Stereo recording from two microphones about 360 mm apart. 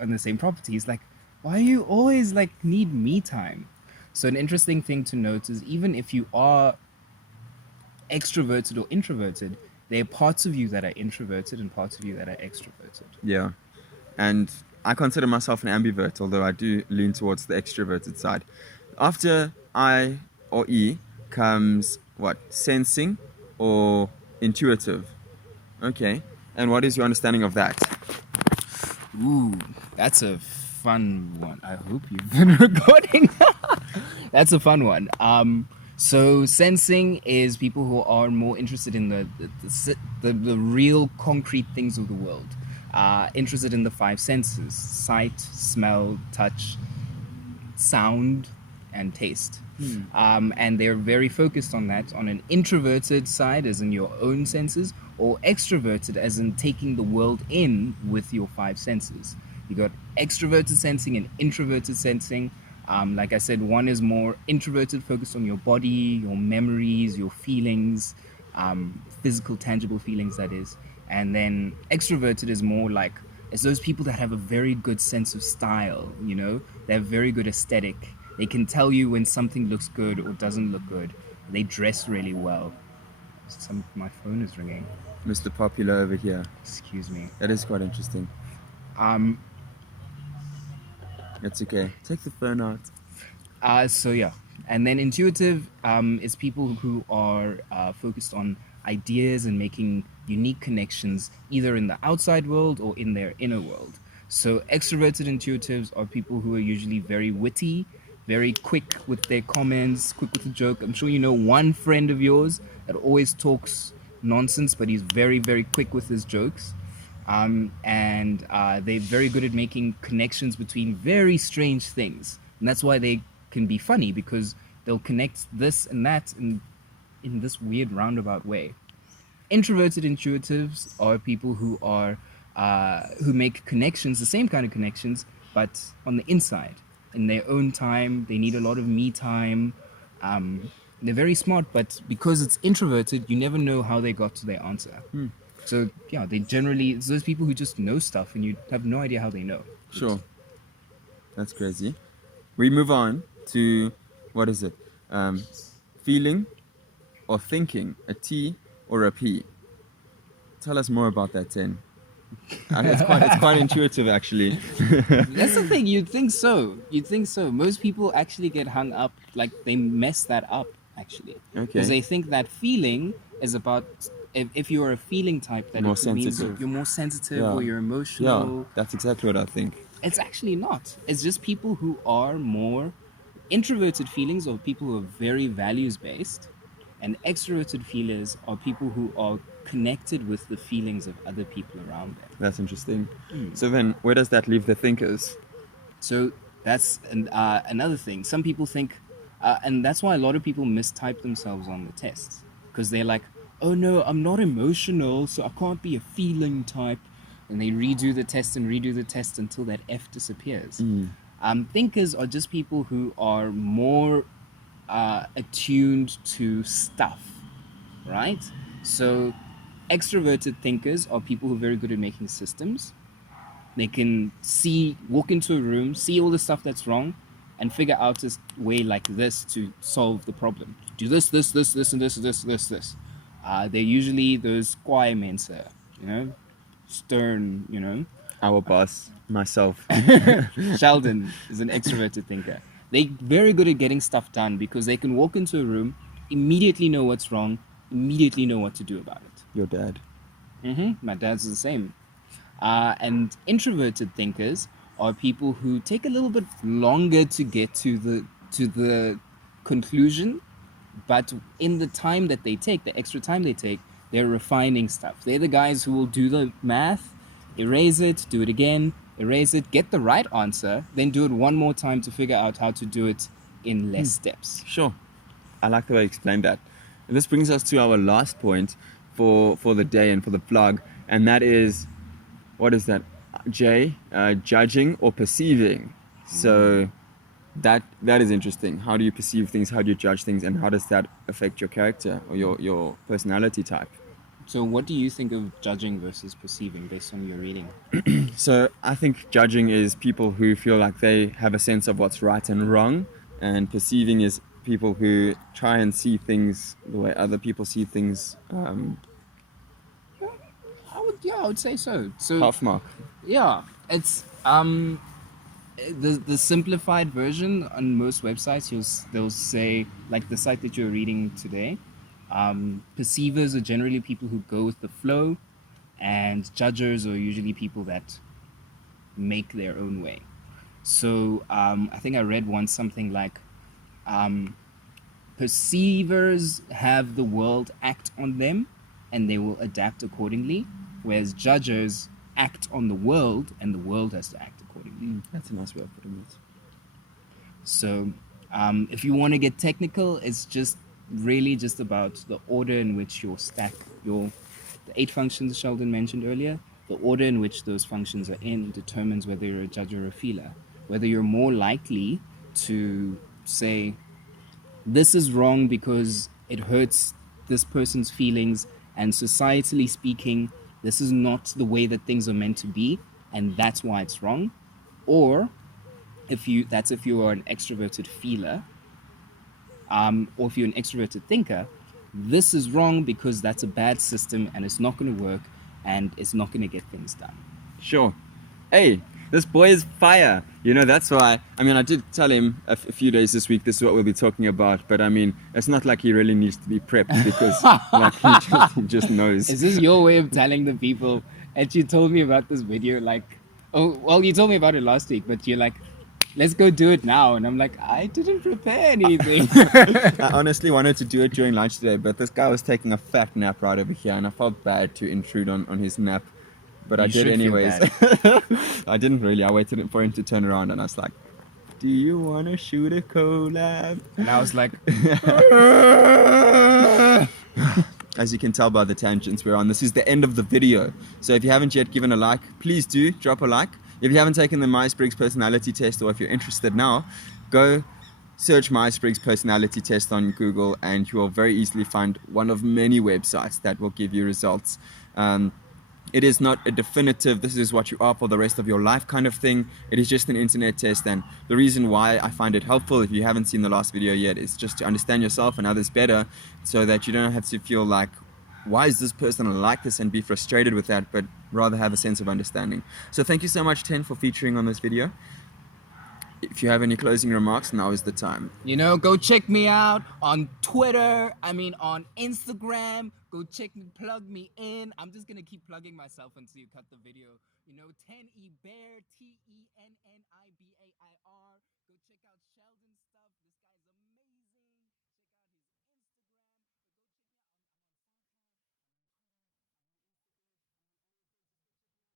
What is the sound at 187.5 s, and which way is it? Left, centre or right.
Speech, centre.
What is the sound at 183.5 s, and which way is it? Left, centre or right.
Speech, centre.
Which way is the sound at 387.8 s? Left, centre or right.
Right.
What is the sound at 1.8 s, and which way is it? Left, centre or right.
Speech, right.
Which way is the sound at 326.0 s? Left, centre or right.
Right.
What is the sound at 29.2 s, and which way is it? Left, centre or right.
Speech, left.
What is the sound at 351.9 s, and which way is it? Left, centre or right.
Speech, right.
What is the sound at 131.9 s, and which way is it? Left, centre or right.
Speech, right.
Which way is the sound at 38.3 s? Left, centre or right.
Right.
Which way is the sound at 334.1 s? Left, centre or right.
Right.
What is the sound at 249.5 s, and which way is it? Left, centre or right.
Speech, right.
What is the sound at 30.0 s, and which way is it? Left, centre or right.
Speech, left.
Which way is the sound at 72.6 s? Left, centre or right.
Right.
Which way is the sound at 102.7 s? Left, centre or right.
Right.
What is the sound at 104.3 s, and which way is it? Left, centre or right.
Speech, right.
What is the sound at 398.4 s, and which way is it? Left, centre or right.
Speech, centre.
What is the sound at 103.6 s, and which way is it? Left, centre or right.
Speech, right.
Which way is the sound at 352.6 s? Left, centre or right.
Right.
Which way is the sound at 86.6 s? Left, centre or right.
Right.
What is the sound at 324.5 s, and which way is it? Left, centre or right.
Speech, right.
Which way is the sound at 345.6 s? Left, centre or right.
Right.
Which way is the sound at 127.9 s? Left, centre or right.
Right.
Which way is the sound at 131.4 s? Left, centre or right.
Right.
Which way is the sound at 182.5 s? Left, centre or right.
Right.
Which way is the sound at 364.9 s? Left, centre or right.
Centre.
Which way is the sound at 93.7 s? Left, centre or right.
Right.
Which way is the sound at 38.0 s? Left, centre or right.
Right.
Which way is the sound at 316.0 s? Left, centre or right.
Right.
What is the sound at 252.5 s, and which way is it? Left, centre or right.
Speech, centre.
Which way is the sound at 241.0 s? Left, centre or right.
Right.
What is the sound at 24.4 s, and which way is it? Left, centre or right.
Speech, centre.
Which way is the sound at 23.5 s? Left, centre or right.
Right.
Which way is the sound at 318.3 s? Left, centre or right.
Right.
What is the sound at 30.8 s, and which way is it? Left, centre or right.
Speech, left.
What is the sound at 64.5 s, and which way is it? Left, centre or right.
Speech, right.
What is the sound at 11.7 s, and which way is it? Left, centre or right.
Speech, right.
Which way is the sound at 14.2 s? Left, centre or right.
Centre.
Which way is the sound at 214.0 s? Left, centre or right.
Centre.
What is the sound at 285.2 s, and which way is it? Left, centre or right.
Speech, right.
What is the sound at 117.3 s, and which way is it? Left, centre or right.
Speech, right.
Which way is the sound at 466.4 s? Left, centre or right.
Centre.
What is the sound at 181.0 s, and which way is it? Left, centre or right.
Speech, right.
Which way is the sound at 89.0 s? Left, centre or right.
Right.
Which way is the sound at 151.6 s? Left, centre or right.
Centre.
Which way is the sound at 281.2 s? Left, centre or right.
Right.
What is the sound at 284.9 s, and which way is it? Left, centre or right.
Speech, right.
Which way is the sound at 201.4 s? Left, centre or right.
Centre.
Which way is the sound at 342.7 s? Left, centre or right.
Right.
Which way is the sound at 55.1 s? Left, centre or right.
Right.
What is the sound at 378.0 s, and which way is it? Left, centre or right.
Speech, right.